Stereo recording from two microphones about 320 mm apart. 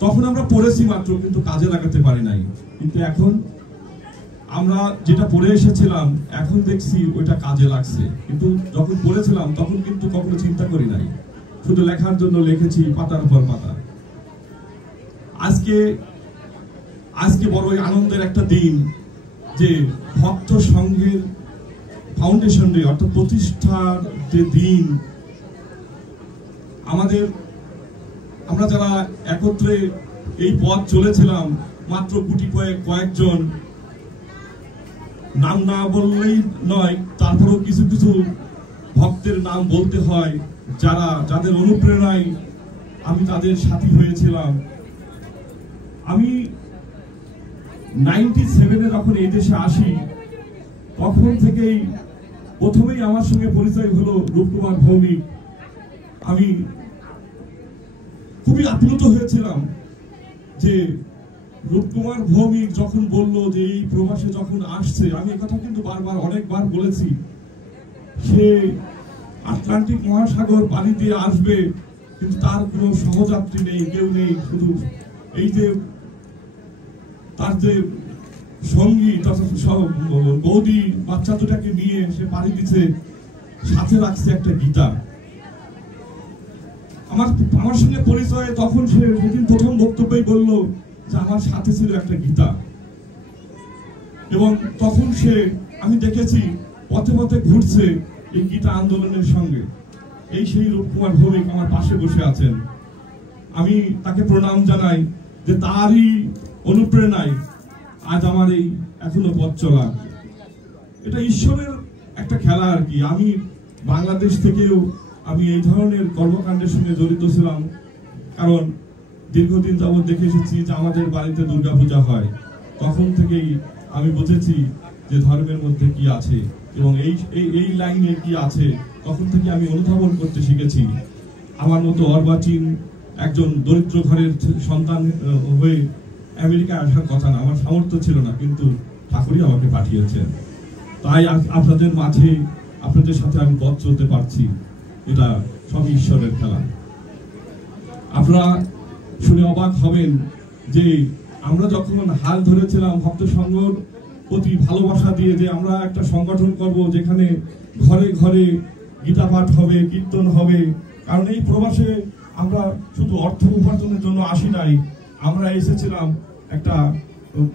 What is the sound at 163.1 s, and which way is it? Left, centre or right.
A man's voice, left.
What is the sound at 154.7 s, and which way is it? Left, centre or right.
A man's voice, centre.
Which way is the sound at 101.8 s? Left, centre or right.
Centre.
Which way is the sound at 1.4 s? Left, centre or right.
Centre.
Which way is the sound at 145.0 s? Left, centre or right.
Centre.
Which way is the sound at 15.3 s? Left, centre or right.
Centre.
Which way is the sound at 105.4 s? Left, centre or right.
Centre.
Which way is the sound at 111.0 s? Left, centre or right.
Centre.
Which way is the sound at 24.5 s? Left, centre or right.
Centre.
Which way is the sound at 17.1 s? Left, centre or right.
Centre.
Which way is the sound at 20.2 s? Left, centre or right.
Centre.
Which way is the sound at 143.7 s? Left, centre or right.
Centre.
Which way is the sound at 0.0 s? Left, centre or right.
Centre.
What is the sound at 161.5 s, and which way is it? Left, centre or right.
A man's voice, left.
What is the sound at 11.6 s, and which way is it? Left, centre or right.
A man's voice, centre.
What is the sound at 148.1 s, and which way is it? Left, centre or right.
A man's voice, centre.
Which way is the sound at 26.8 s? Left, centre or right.
Centre.